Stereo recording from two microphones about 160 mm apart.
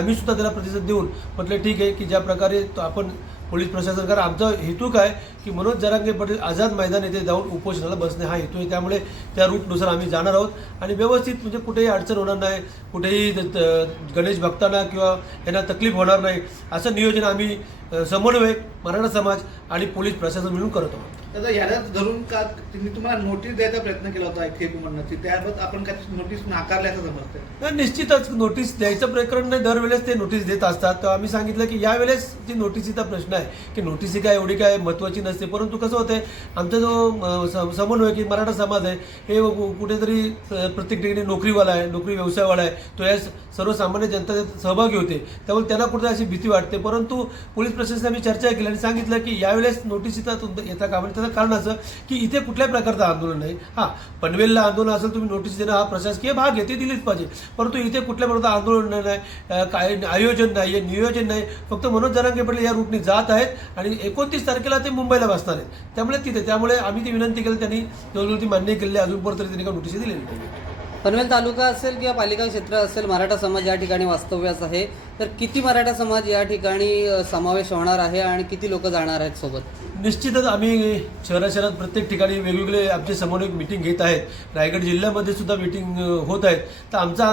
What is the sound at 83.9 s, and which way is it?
A man's voice, 5° right (ahead or behind).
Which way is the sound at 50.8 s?
5° right (ahead or behind).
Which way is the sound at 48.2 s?
10° right (ahead or behind).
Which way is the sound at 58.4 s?
Centre (ahead or behind).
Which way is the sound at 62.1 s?
Centre (ahead or behind).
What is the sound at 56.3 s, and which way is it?
A man's voice, 5° right (ahead or behind).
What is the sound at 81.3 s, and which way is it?
A man's voice, 5° right (ahead or behind).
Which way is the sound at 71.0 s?
30° left (ahead or behind).